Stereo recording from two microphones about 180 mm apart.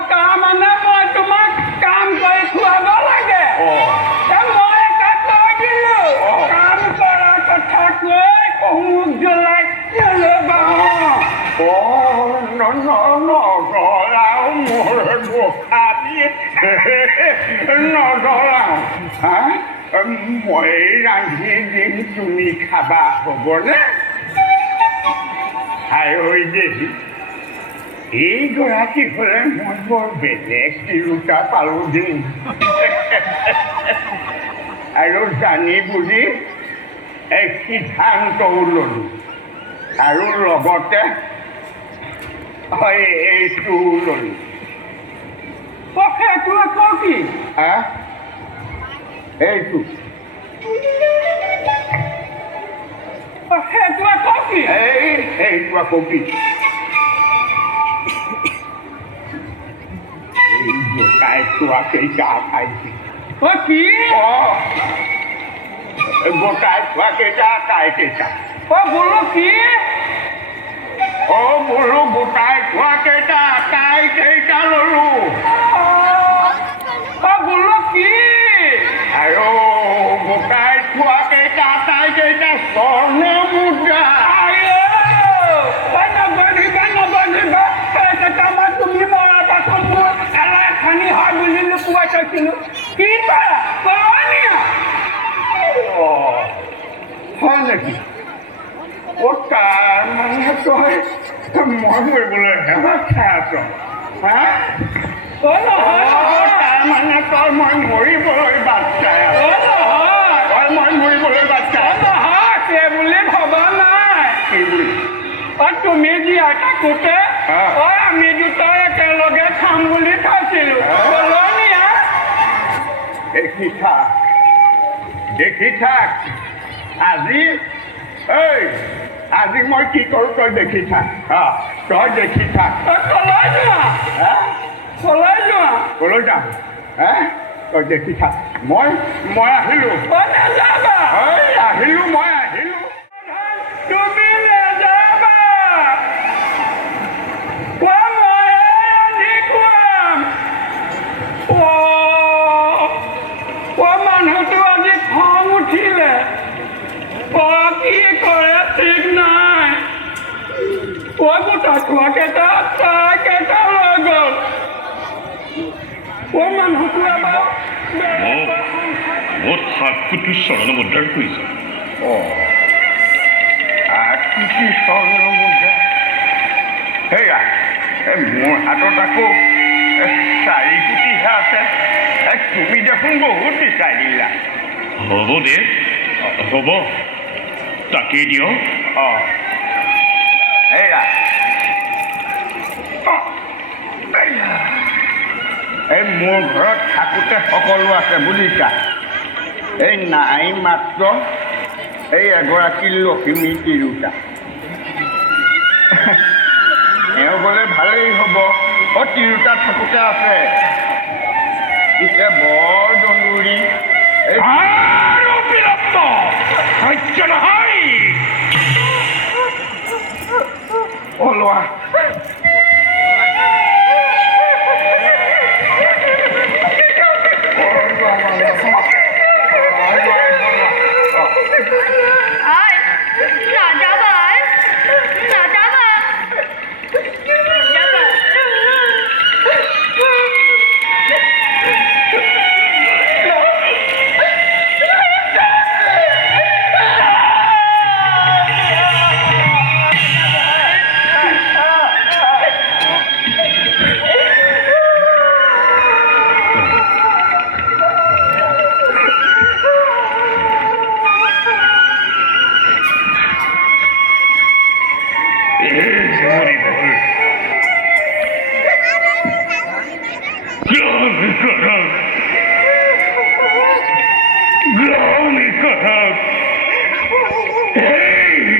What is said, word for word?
কাম মানে মই তোমাক কাম কৰি খুৱাব লাগে মই কথা দিলো কাম কৰা কথা কৈ মুখ জ্বলাই জ্বলাবা অ ন ন নজলাও মোৰ গোসাঁনী নজলাও হা মই ৰান্ধি দিম তুমি খাবা হ'বনে হাই দেহি এইগৰাকী হ'লে মই বৰ বেলেগ তিৰোতা পালোঁ দেই আৰু জানি বুজি এক সিদ্ধান্তও ল'লোঁ আৰু লগতে হয় এইটো ল'লোঁ সেইটো আকৌ কি এইটো সেইটো আকৌ কি এই সেইটো আকৌ কি Cái chua cái chả thay có khí có một cái chua cái chả cái cái chả có bù lô khí có bù lô một cái chua cái chả cái cái chả lô lô có bù lô khí ayo một cái chua cái chả cái cái chả sò nó một ra ayo bánh nào bánh đi bánh nào bánh đi bánh cái cái chả mà tụi mình mà ta không mua খানি হয় বুলিলে পুৱা চাইছিলোঁ কি পাৰা কৰণীয়া হয় নেকি অ' তাৰ মানে তই মই কৰিবলৈ হেঁপাহ খাই আছ হা অ' নহয় তাৰ মানে তই মই মৰিবলৈ বাট চাই আছ অ' নহয় তই মই মৰিবলৈ বাট চাই অ' নহয় সেই বুলি ভবা নাই কি বুলি অ' তুমি জীয়াই থাকোঁতে অ' আমি দুটাই একেলগে খাম বুলি খাইছিলোঁ কৰণীয়া দেখি থাক দেখি থাক আজি এই আজি মই কি কৰোঁ তই দেখি থাক তই দেখি থাক তই কলৈ যোৱা কলৈ যোৱা কলৈ যাম তই দেখি থাক মই মই আহিলোঁ তই নাযাবা আহিলোঁ মই আহিলোঁ তুমি নাযাবা মানুহটো আজি খং উঠিলে কি কৰে ঠিক নাই কৈ গোটা খোৱাকেইটা তাইকেইটা লৈ গ'ল কৈ মানুহটো এবাৰ বহুত সাত কোটি স্বৰ্ণ মুদ্ৰাৰ কৰিছে অঁ আঠ কোটি স্বৰ্ণ মুদ্ৰা সেয়া মোৰ হাতত আকৌ চাৰি কোটিহে আছে তুমি দেখোন বহুত বিচাৰি দিলা হ'ব দে হ'ব তাকেই দিয়ক অঁ এয়া এই মোৰ ঘৰত থাকোঁতে সকলো আছে বুজিছা এই নাই মাত্ৰ এই এগৰাকী লখিমী তিৰোতা এওঁ গ'লে ভালেই হ'ব অ' তিৰোতা থাকোঁতে আছে পিছে বৰ দন্দুৰি আৰু বিৰক্ত সহ্য নহয় অ' লোৱা Hey!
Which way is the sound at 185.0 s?
55° left (ahead or behind).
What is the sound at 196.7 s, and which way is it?
A man's voice, 45° left (ahead or behind).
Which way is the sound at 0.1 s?
45° left (ahead or behind).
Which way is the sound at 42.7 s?
45° left (ahead or behind).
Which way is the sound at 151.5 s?
50° left (ahead or behind).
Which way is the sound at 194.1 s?
40° left (ahead or behind).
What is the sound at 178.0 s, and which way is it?
Music, 45° left (ahead or behind).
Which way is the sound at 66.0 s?
40° left (ahead or behind).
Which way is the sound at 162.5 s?
45° left (ahead or behind).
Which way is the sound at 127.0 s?
40° left (ahead or behind).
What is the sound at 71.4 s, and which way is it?
Music, 45° left (ahead or behind).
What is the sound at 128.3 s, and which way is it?
A man's voice, 50° left (ahead or behind).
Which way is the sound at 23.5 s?
45° left (ahead or behind).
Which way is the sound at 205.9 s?
40° left (ahead or behind).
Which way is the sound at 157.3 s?
40° left (ahead or behind).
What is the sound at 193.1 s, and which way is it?
Speech, 45° left (ahead or behind).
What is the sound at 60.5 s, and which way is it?
Speech, 35° left (ahead or behind).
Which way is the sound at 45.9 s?
45° left (ahead or behind).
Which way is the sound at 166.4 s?
55° left (ahead or behind).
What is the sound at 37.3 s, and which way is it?
A man's voice, 45° left (ahead or behind).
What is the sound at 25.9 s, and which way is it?
A man's voice, 45° left (ahead or behind).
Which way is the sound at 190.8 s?
45° left (ahead or behind).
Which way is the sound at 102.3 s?
50° left (ahead or behind).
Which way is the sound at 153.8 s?
40° left (ahead or behind).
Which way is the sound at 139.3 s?
45° left (ahead or behind).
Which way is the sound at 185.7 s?
50° left (ahead or behind).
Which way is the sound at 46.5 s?
50° left (ahead or behind).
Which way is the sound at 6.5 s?
40° left (ahead or behind).